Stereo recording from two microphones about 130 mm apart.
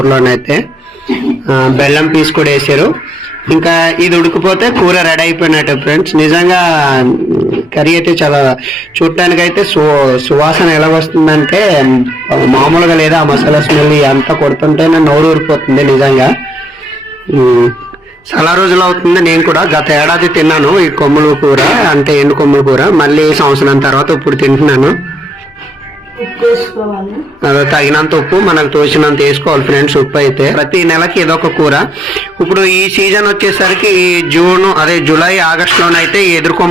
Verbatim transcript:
కూరలోనైతే బెల్లం పీస్ కూడా వేసారు. ఇంకా ఇది ఉడికిపోతే కూర రెడీ అయిపోయినట్టు ఫ్రెండ్స్. నిజంగా కర్రీ అయితే చాలా చూడటానికి అయితే సు సువాసన ఎలా వస్తుందంటే మామూలుగా లేదా ఆ మసాలా స్మెల్ అంతా కొడుతుంటేనే నోరు ఊరిపోతుంది. నిజంగా చాలా రోజులు అవుతుంది. నేను కూడా గత ఏడాది తిన్నాను ఈ కొమ్ముల కూర, అంటే ఎండు కొమ్ముల కూర. మళ్ళీ సంవత్సరం తర్వాత ఇప్పుడు తింటున్నాను. అదే తగినంత ఉప్పు మనకు తోచినంత వేసుకోవాలి ఫ్రెండ్స్. ఉప్పు అయితే ప్రతి నెలకి ఇదొక కూర. ఇప్పుడు ఈ సీజన్ వచ్చేసరికి జూన్ అదే జూలై ఆగస్టు లోనైతే ఎదుర్కొ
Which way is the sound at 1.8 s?
Centre (ahead or behind).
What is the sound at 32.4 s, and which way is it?
A man's voice, 15° right (ahead or behind).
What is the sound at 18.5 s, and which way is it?
A man's voice, 10° right (ahead or behind).